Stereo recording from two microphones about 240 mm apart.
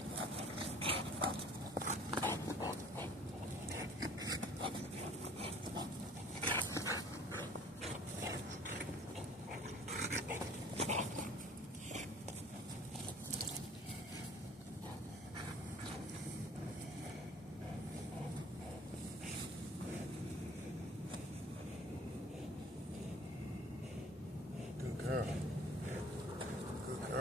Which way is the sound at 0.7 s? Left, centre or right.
Right.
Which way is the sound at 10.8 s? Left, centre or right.
Right.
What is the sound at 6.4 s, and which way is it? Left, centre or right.
Dog, centre.